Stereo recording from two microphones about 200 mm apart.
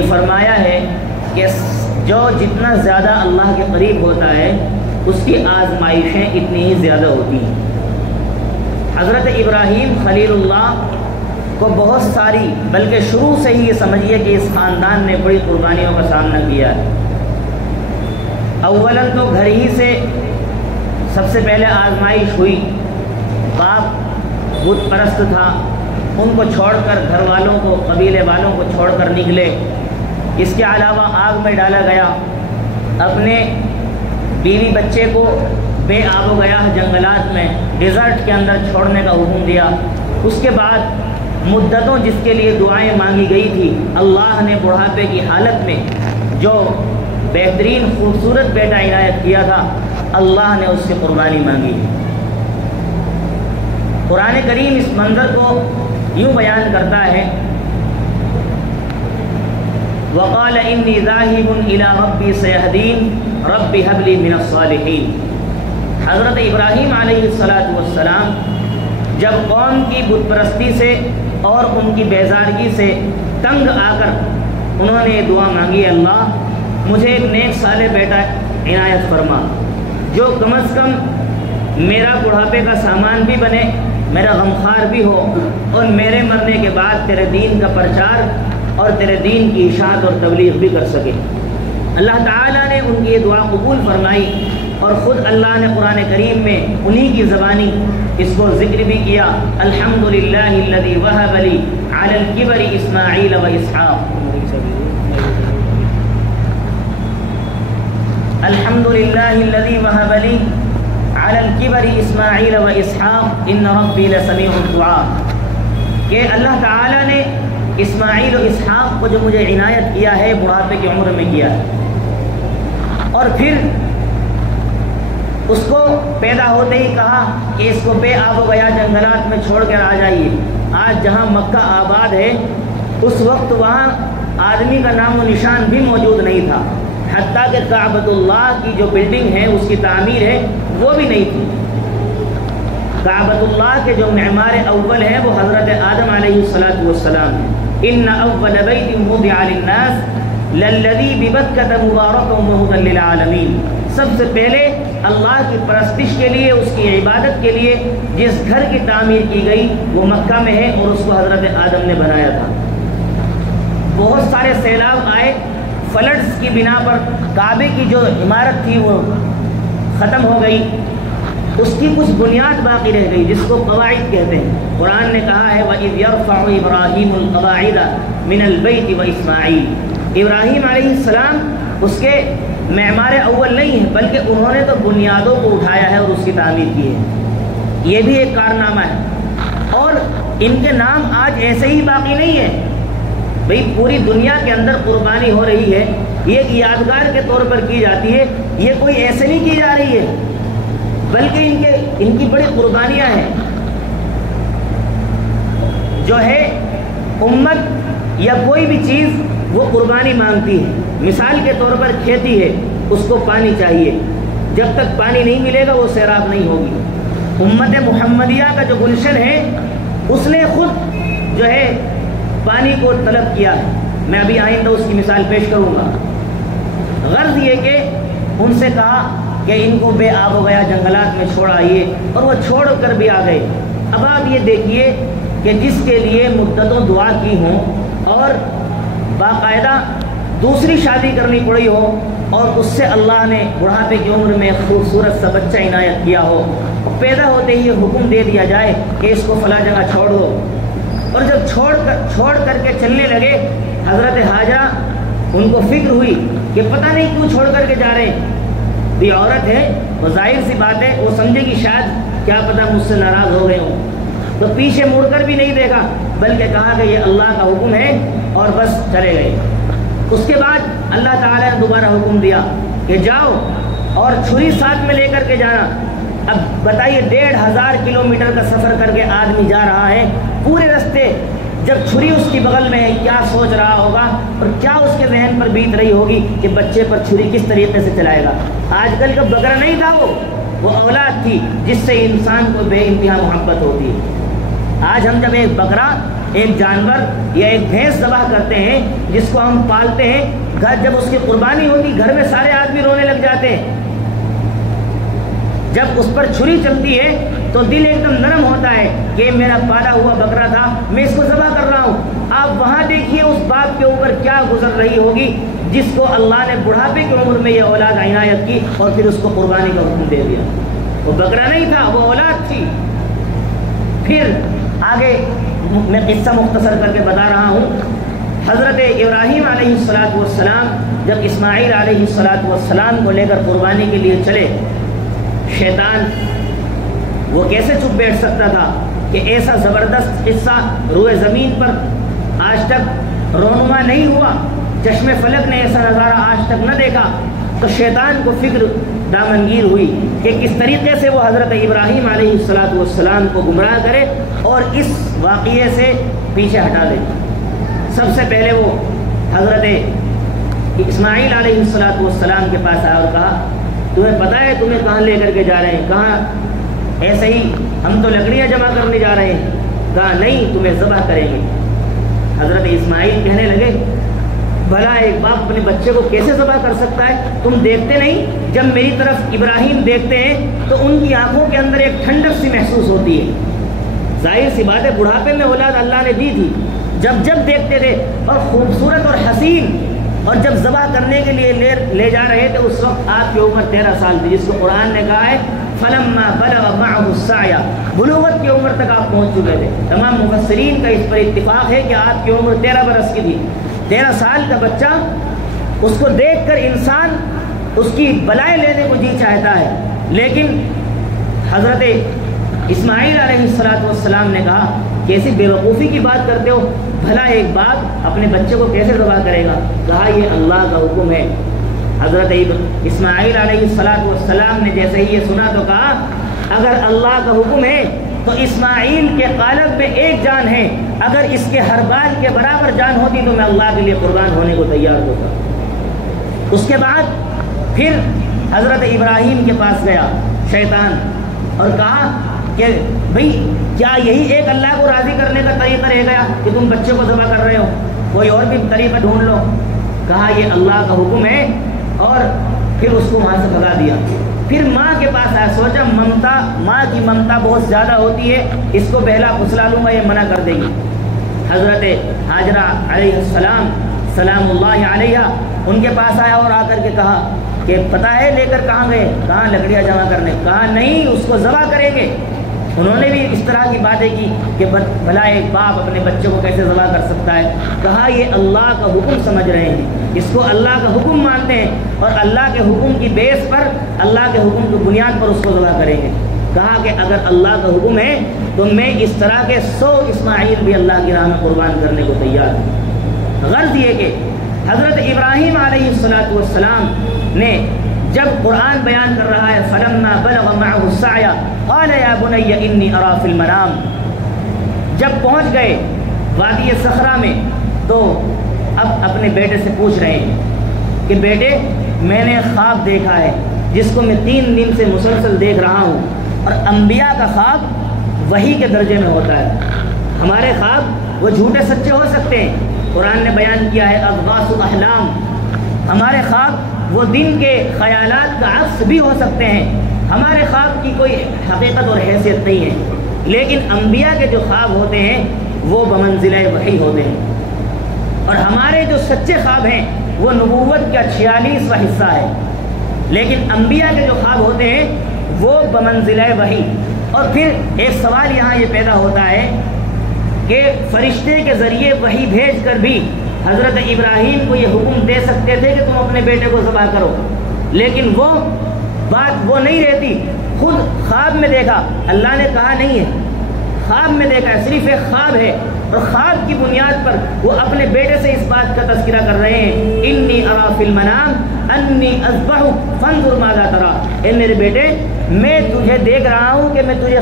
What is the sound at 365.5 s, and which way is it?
Speech, 50° left (ahead or behind).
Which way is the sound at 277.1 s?
55° left (ahead or behind).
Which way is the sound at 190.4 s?
65° left (ahead or behind).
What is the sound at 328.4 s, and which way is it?
A man's voice, 50° left (ahead or behind).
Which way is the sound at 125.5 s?
60° left (ahead or behind).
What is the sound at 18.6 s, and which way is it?
A woman's voice, 55° left (ahead or behind).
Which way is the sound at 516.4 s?
65° left (ahead or behind).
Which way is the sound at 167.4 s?
60° left (ahead or behind).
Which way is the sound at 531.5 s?
50° left (ahead or behind).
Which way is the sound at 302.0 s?
55° left (ahead or behind).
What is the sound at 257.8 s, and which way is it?
A man's voice, 55° left (ahead or behind).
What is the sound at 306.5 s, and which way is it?
A man's voice, 55° left (ahead or behind).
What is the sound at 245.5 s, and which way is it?
Speech, 60° left (ahead or behind).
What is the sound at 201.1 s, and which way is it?
Speech, 55° left (ahead or behind).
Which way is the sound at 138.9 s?
55° left (ahead or behind).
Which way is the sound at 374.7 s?
55° left (ahead or behind).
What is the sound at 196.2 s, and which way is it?
Speech, 55° left (ahead or behind).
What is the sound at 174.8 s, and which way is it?
A man's voice, 50° left (ahead or behind).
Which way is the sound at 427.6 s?
50° left (ahead or behind).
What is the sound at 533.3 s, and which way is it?
Speech, 50° left (ahead or behind).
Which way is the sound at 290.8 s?
55° left (ahead or behind).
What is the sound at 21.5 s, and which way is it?
A woman's voice, 60° left (ahead or behind).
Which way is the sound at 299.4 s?
55° left (ahead or behind).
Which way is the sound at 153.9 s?
50° left (ahead or behind).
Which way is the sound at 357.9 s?
55° left (ahead or behind).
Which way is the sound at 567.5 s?
50° left (ahead or behind).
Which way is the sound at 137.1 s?
55° left (ahead or behind).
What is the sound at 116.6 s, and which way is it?
Speech, 55° left (ahead or behind).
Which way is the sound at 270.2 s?
50° left (ahead or behind).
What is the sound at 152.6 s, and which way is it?
Speech, 60° left (ahead or behind).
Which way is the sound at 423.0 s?
55° left (ahead or behind).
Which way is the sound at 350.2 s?
50° left (ahead or behind).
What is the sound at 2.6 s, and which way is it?
A woman's voice, 60° left (ahead or behind).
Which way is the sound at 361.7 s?
55° left (ahead or behind).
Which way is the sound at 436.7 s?
60° left (ahead or behind).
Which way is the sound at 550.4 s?
50° left (ahead or behind).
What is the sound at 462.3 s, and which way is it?
Speech, 60° left (ahead or behind).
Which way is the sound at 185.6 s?
65° left (ahead or behind).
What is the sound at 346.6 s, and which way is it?
Speech, 55° left (ahead or behind).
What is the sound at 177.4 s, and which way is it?
A man's voice, 50° left (ahead or behind).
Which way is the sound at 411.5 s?
55° left (ahead or behind).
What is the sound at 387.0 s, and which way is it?
A man's voice, 60° left (ahead or behind).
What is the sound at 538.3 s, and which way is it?
Speech, 50° left (ahead or behind).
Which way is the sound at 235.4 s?
55° left (ahead or behind).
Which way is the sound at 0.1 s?
60° left (ahead or behind).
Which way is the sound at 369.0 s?
50° left (ahead or behind).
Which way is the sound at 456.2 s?
60° left (ahead or behind).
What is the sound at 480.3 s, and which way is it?
A man's voice, 55° left (ahead or behind).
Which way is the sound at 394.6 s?
50° left (ahead or behind).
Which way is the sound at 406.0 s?
55° left (ahead or behind).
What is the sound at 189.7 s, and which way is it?
Vehicle, 55° left (ahead or behind).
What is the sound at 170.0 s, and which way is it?
Speech, 60° left (ahead or behind).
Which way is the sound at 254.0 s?
55° left (ahead or behind).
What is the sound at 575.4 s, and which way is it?
A man's voice, 60° left (ahead or behind).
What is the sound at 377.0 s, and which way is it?
A man's voice, 60° left (ahead or behind).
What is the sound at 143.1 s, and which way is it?
Speech, 55° left (ahead or behind).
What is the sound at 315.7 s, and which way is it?
A man's voice, 55° left (ahead or behind).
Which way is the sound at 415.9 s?
50° left (ahead or behind).